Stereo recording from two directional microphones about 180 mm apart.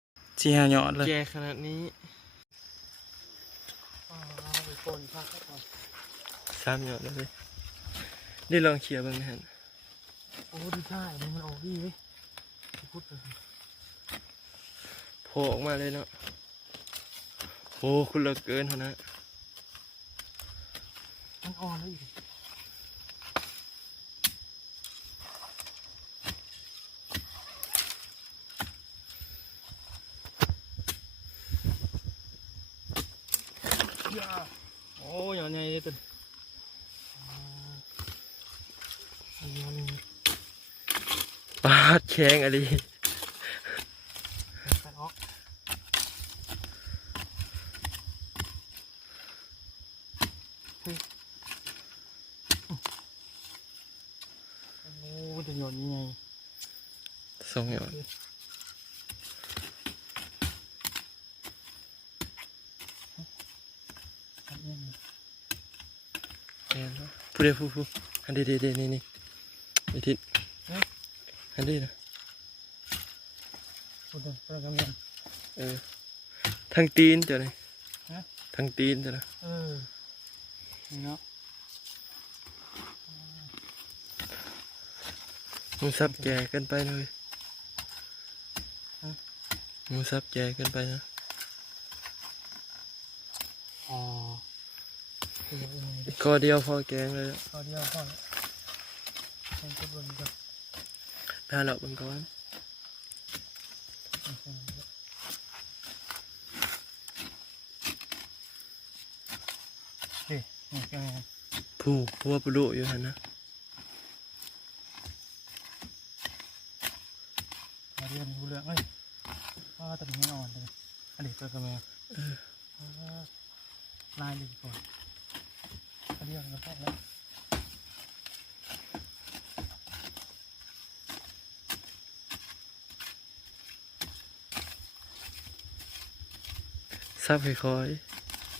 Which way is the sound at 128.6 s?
10° right (ahead or behind).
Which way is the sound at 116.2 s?
10° right (ahead or behind).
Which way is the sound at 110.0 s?
15° right (ahead or behind).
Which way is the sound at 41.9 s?
20° right (ahead or behind).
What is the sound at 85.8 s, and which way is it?
Speech, 20° right (ahead or behind).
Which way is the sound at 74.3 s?
40° right (ahead or behind).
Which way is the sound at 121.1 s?
10° right (ahead or behind).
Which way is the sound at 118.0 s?
5° right (ahead or behind).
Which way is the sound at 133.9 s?
15° right (ahead or behind).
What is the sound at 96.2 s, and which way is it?
Speech, 25° right (ahead or behind).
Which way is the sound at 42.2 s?
5° right (ahead or behind).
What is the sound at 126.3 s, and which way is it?
Speech, 10° left (ahead or behind).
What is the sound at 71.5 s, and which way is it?
Speech, 30° right (ahead or behind).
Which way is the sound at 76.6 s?
15° right (ahead or behind).